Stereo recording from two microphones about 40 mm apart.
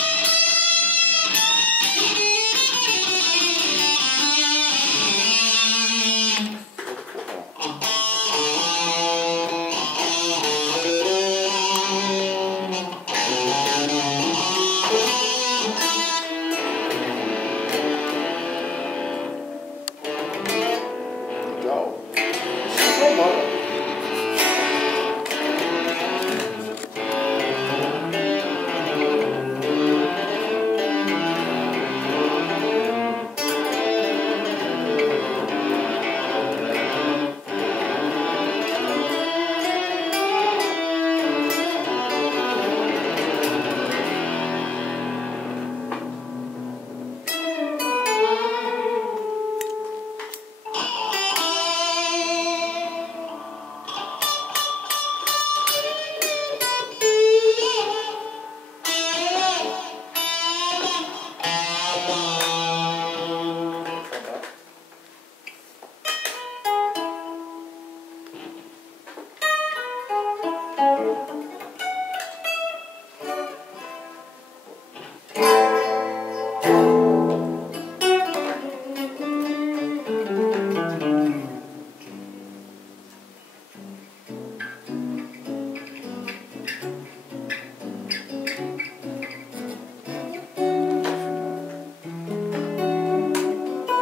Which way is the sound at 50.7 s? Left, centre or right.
Left.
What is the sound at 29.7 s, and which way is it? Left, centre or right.
Music, left.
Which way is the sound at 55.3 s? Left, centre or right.
Left.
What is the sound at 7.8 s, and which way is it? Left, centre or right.
Music, left.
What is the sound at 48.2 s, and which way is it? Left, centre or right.
Music, left.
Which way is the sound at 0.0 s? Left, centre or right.
Left.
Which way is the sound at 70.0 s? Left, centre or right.
Centre.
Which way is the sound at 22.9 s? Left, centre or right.
Centre.